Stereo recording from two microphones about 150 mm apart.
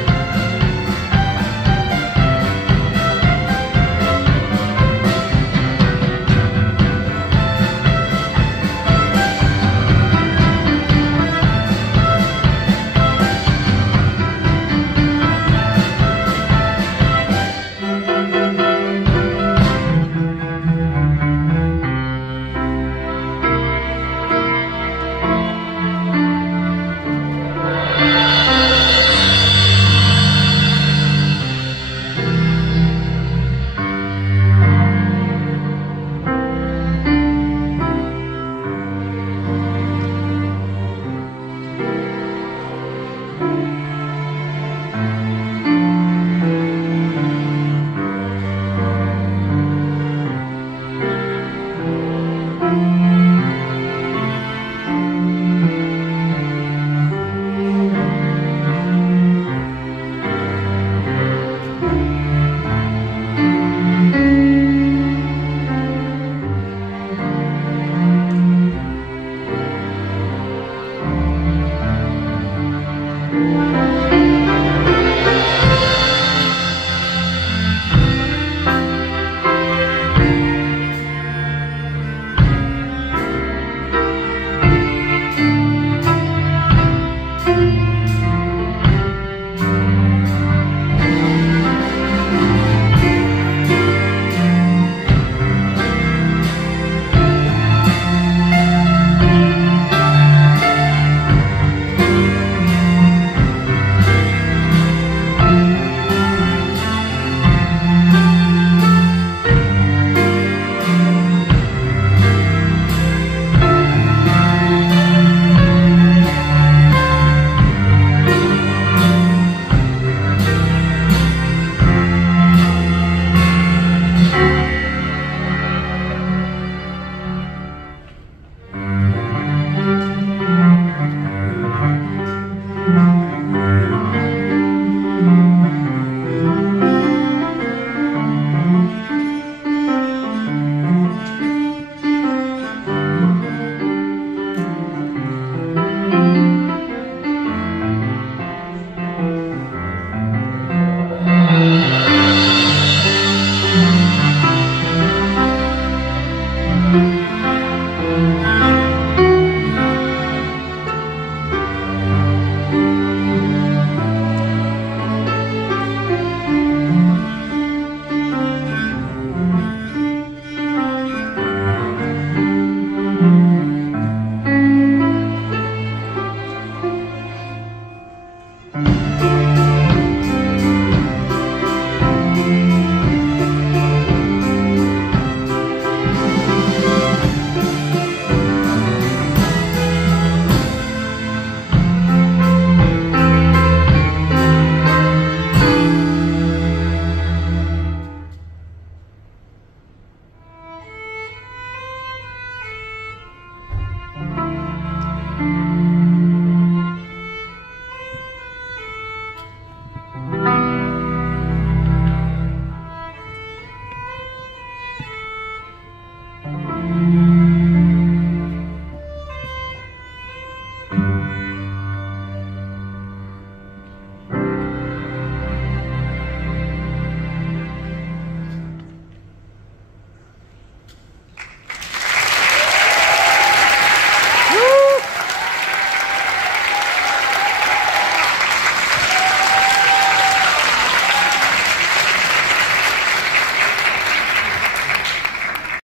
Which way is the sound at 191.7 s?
30° right (ahead or behind).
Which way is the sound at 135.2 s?
25° right (ahead or behind).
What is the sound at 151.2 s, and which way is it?
Music, 35° right (ahead or behind).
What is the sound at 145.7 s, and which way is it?
Music, 35° right (ahead or behind).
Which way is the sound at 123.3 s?
30° right (ahead or behind).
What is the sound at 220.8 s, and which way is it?
Music, 30° right (ahead or behind).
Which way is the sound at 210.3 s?
25° right (ahead or behind).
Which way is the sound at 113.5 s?
30° right (ahead or behind).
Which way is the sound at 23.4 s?
30° right (ahead or behind).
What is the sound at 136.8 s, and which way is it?
Music, 20° right (ahead or behind).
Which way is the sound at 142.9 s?
30° right (ahead or behind).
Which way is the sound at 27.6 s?
30° right (ahead or behind).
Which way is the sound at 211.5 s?
15° right (ahead or behind).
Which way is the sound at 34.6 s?
30° right (ahead or behind).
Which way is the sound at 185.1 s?
25° right (ahead or behind).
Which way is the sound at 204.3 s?
30° right (ahead or behind).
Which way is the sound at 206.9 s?
5° right (ahead or behind).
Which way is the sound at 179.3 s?
25° right (ahead or behind).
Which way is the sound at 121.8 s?
25° right (ahead or behind).